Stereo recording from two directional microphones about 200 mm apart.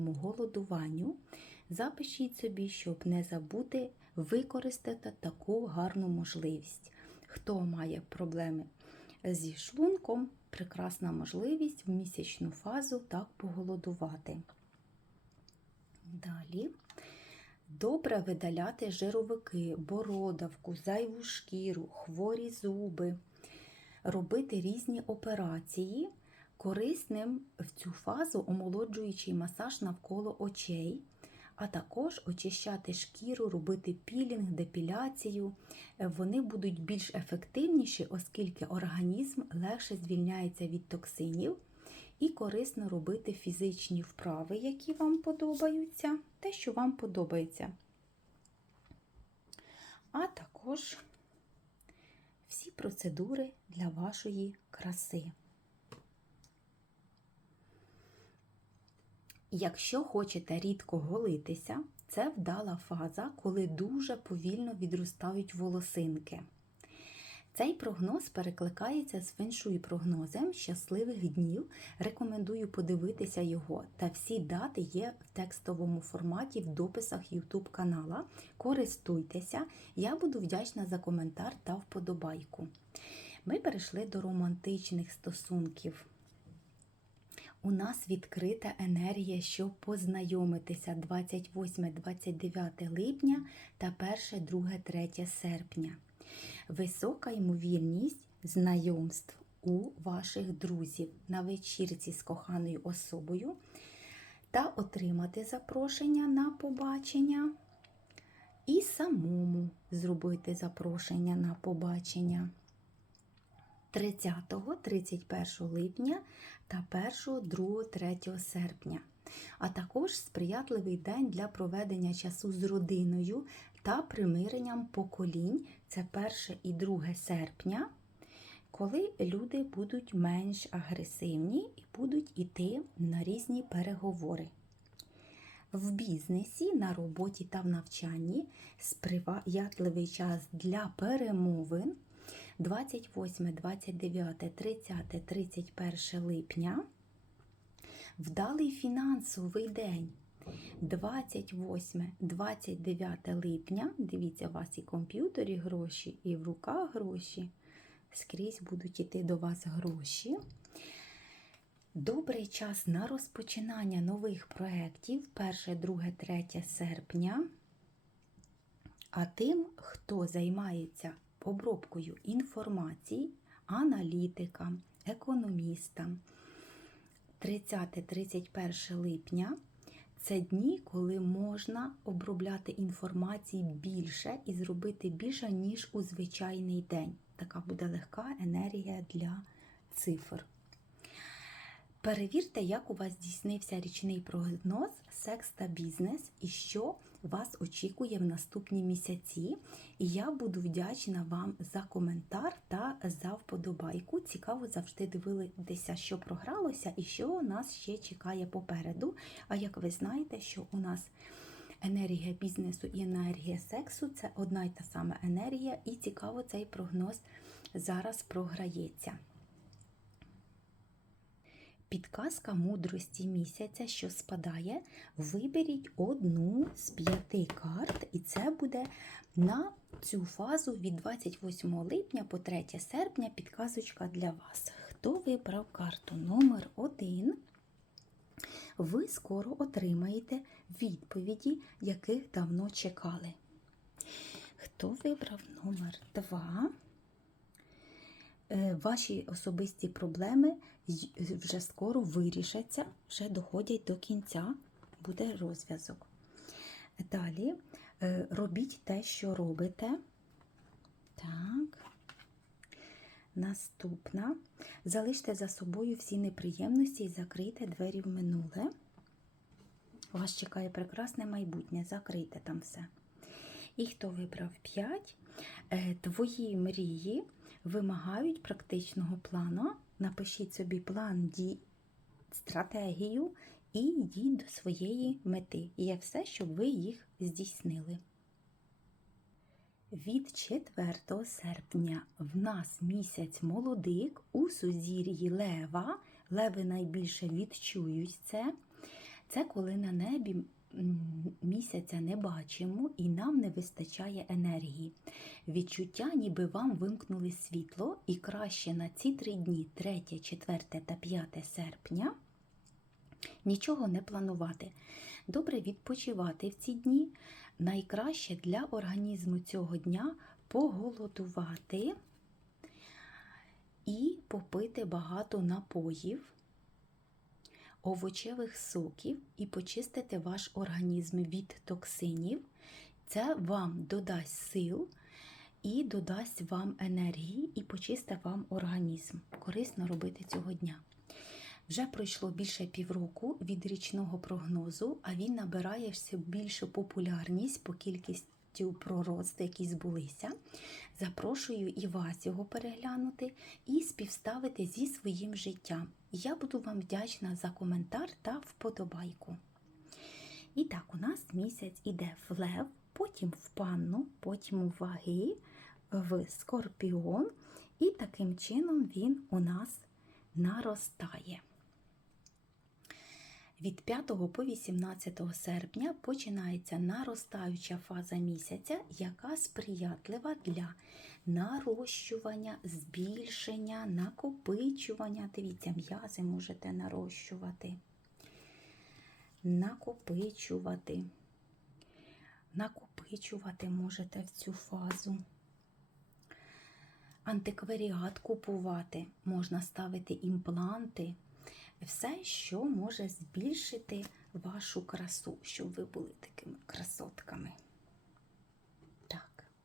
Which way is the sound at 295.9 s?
10° left (ahead or behind).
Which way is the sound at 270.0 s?
20° left (ahead or behind).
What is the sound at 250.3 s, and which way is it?
Speech, 15° left (ahead or behind).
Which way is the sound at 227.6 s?
15° right (ahead or behind).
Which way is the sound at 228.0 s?
15° right (ahead or behind).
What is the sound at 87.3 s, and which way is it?
Speech, 10° right (ahead or behind).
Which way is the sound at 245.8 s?
20° left (ahead or behind).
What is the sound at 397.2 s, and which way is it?
Speech, 5° right (ahead or behind).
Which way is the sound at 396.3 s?
10° right (ahead or behind).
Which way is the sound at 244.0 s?
35° left (ahead or behind).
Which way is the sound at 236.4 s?
20° left (ahead or behind).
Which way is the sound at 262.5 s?
10° left (ahead or behind).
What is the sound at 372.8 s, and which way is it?
Speech, centre (ahead or behind).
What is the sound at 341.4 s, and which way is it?
Speech, 5° left (ahead or behind).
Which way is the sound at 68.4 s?
10° right (ahead or behind).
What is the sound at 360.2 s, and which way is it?
Speech, 5° left (ahead or behind).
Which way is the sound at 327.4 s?
Centre (ahead or behind).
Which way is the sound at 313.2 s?
5° left (ahead or behind).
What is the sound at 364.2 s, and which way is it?
A woman's voice, 10° left (ahead or behind).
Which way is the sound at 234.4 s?
30° left (ahead or behind).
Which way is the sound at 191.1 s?
5° right (ahead or behind).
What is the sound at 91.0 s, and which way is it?
Speech, 5° right (ahead or behind).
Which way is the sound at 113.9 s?
10° right (ahead or behind).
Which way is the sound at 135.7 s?
15° right (ahead or behind).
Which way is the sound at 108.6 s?
10° right (ahead or behind).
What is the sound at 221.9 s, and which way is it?
Speech, centre (ahead or behind).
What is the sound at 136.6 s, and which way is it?
Speech, 10° right (ahead or behind).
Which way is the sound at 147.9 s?
15° right (ahead or behind).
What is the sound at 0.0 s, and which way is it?
A woman's voice, 10° right (ahead or behind).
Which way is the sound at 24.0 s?
10° right (ahead or behind).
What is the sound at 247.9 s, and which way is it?
Speech, 15° left (ahead or behind).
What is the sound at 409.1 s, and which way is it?
Whispering, 15° right (ahead or behind).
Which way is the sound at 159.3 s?
15° right (ahead or behind).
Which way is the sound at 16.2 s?
5° right (ahead or behind).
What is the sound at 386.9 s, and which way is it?
Speech, 15° right (ahead or behind).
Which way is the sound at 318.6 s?
5° left (ahead or behind).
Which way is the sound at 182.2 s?
5° right (ahead or behind).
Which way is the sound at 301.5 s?
10° left (ahead or behind).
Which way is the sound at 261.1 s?
25° left (ahead or behind).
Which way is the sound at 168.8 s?
20° right (ahead or behind).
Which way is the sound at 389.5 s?
15° right (ahead or behind).